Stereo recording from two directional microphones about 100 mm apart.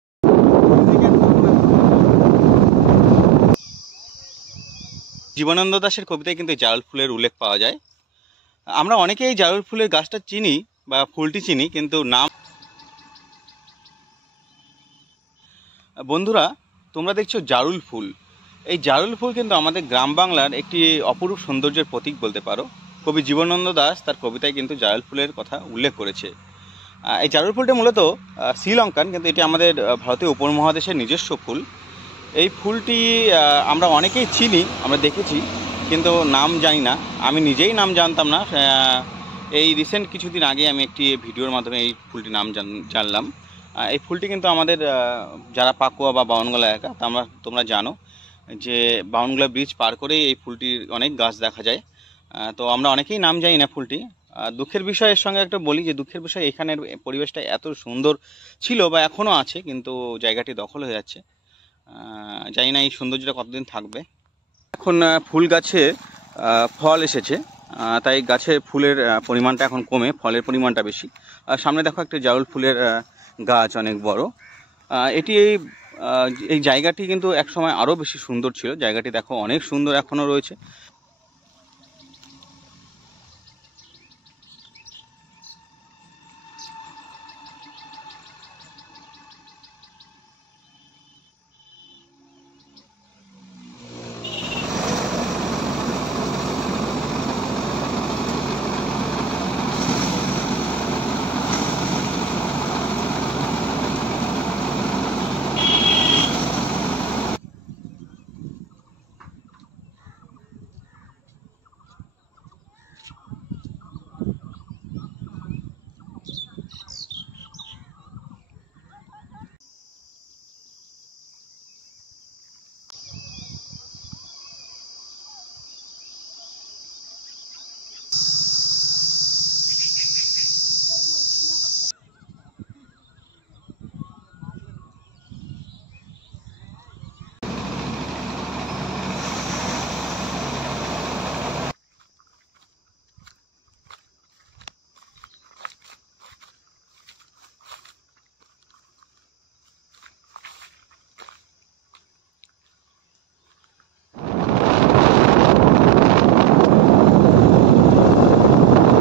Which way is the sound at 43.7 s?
10° left (ahead or behind).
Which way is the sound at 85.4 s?
20° left (ahead or behind).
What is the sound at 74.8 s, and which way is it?
Speech, 10° right (ahead or behind).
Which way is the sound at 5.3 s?
5° left (ahead or behind).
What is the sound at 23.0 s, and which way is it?
A man's voice, 10° left (ahead or behind).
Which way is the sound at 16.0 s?
15° left (ahead or behind).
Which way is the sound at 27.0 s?
15° left (ahead or behind).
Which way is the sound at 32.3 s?
20° left (ahead or behind).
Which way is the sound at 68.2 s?
15° right (ahead or behind).